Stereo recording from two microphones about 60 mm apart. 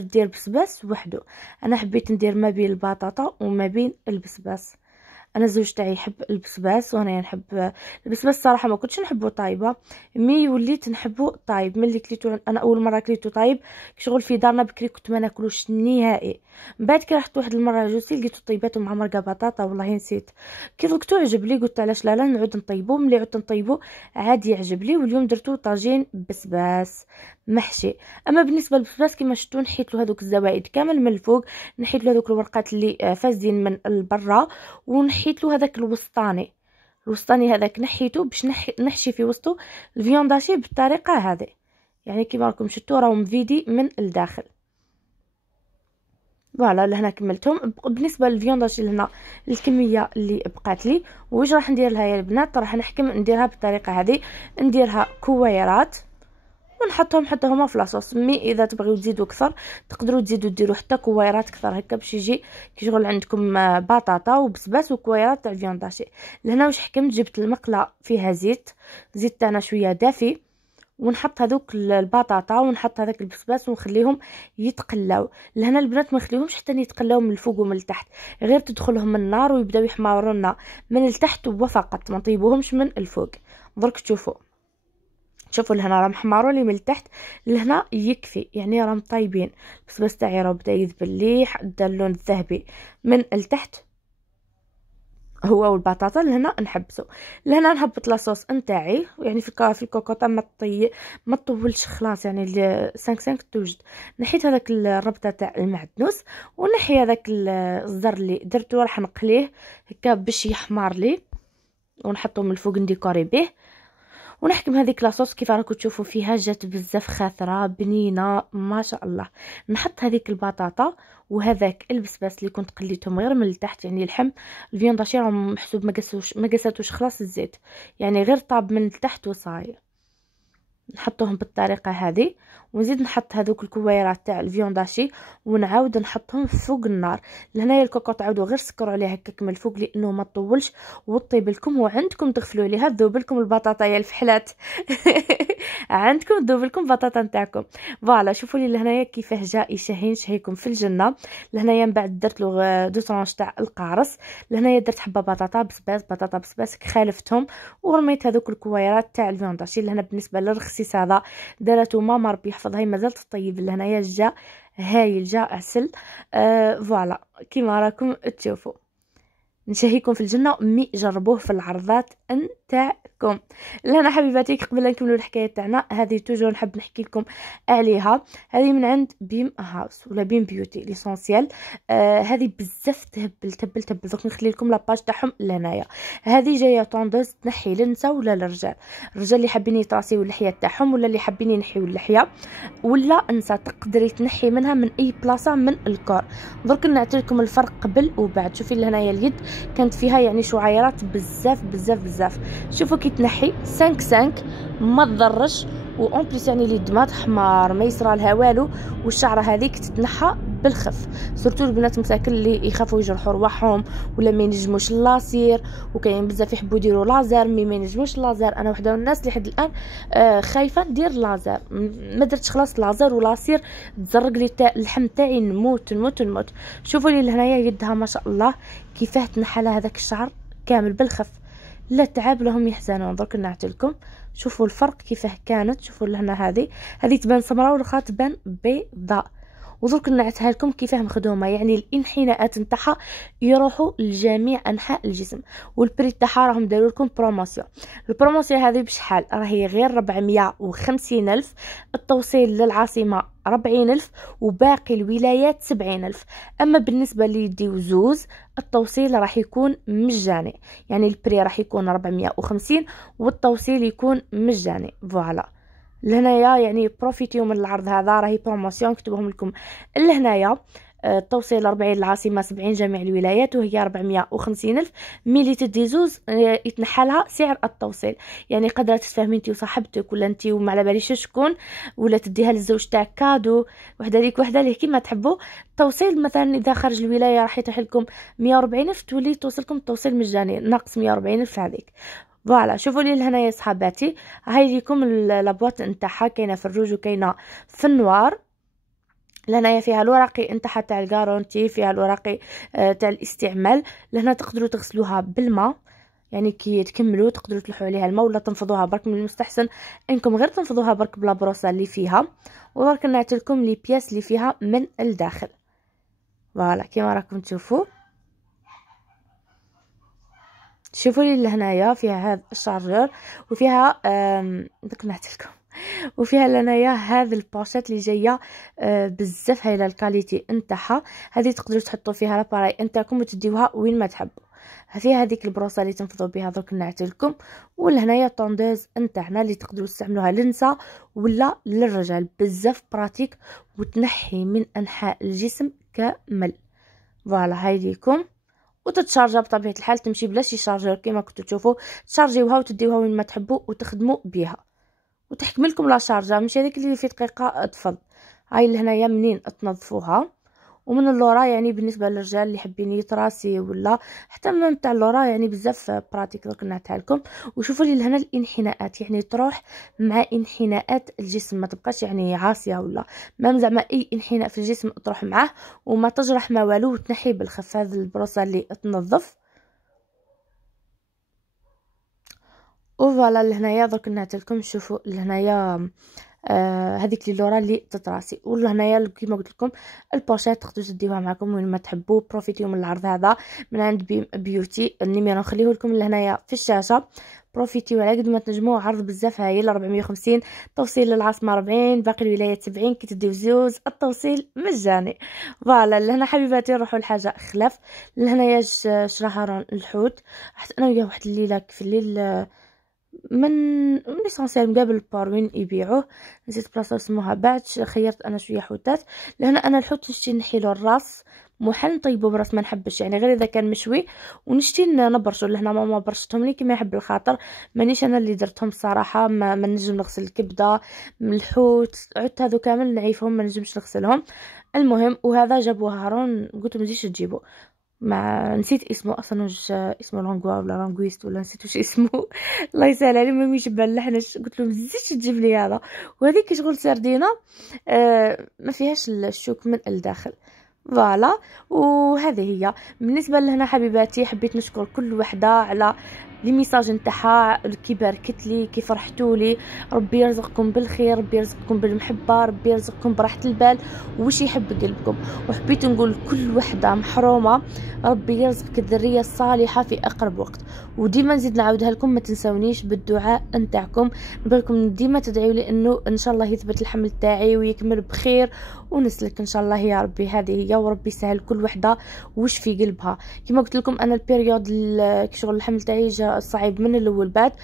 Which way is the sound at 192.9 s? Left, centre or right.
Right.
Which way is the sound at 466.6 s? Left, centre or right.
Right.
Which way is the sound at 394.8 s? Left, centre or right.
Right.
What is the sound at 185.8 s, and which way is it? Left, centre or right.
A woman's voice, right.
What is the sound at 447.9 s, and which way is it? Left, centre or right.
A woman's voice, right.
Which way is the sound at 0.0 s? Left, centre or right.
Right.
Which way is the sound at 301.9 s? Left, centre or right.
Right.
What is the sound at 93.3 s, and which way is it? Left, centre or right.
Speech, right.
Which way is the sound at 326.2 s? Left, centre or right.
Right.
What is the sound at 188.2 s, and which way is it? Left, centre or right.
A woman's voice, right.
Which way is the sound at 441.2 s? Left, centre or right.
Right.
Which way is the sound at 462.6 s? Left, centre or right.
Right.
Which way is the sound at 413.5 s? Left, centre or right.
Right.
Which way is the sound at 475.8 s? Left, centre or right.
Right.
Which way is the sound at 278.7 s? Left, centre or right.
Right.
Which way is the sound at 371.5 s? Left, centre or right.
Right.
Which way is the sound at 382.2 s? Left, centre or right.
Right.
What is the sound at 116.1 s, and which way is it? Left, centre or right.
A woman's voice, right.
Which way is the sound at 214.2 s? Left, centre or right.
Right.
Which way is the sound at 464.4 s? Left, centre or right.
Right.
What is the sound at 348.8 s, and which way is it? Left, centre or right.
A woman's voice, right.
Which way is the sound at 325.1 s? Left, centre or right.
Right.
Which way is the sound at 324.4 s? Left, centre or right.
Right.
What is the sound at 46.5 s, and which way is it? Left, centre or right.
Speech, right.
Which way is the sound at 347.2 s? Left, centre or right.
Right.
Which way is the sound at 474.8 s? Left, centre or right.
Right.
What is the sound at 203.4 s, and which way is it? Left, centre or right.
A woman's voice, right.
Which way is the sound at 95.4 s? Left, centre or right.
Right.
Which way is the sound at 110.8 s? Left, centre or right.
Right.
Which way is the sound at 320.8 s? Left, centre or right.
Right.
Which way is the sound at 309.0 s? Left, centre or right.
Right.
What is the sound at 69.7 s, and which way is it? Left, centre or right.
Speech, right.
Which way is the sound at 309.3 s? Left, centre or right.
Right.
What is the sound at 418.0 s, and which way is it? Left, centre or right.
Speech, right.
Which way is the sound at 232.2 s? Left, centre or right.
Right.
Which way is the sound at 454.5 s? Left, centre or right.
Right.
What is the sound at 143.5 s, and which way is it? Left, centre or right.
A woman's voice, right.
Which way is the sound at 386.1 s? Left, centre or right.
Right.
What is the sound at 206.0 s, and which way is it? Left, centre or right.
A woman's voice, right.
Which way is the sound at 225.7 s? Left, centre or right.
Right.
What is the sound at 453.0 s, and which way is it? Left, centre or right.
A woman's voice, right.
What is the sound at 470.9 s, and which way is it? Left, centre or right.
A woman's voice, right.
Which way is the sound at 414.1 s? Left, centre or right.
Right.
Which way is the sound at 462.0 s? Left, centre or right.
Right.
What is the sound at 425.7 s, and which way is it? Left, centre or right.
Speech, right.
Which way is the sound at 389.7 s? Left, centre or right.
Right.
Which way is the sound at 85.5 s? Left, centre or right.
Right.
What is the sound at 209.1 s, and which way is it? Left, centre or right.
A woman's voice, right.